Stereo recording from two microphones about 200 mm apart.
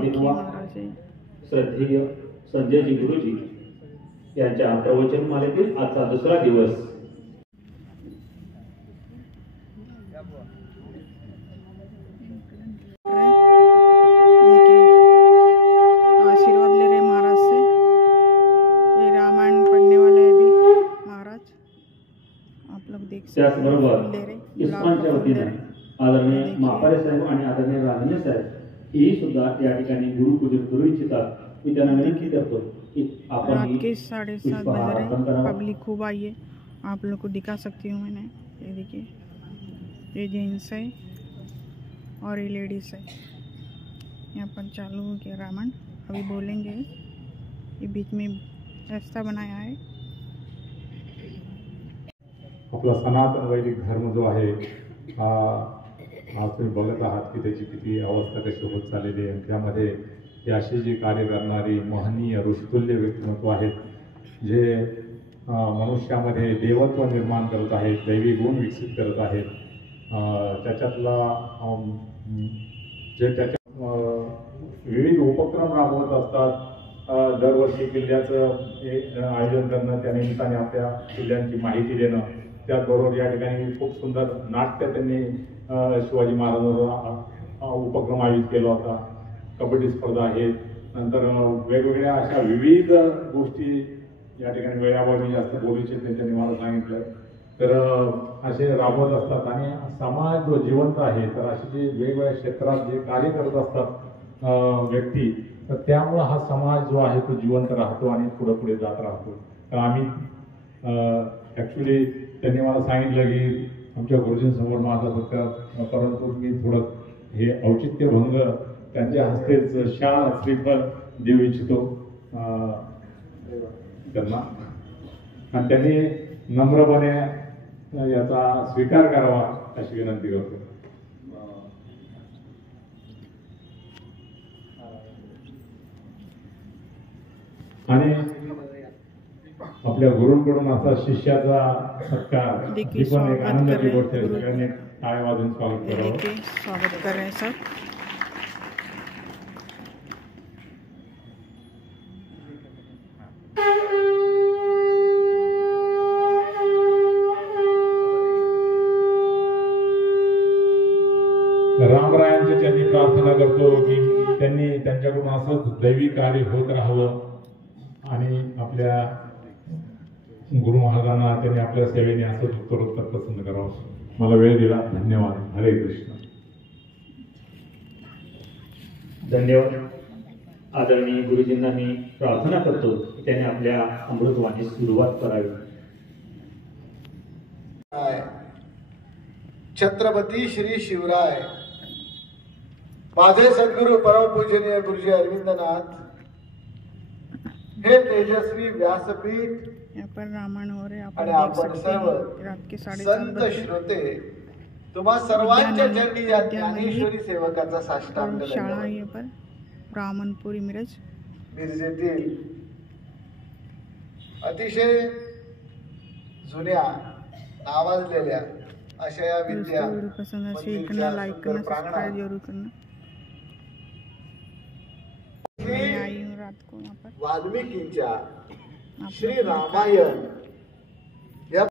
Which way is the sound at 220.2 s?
10° left (ahead or behind).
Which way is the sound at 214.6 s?
25° left (ahead or behind).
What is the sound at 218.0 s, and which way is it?
A man's voice, 25° right (ahead or behind).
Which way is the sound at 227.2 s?
25° left (ahead or behind).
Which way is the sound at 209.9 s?
Centre (ahead or behind).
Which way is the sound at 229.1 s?
30° left (ahead or behind).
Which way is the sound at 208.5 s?
Centre (ahead or behind).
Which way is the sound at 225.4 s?
Centre (ahead or behind).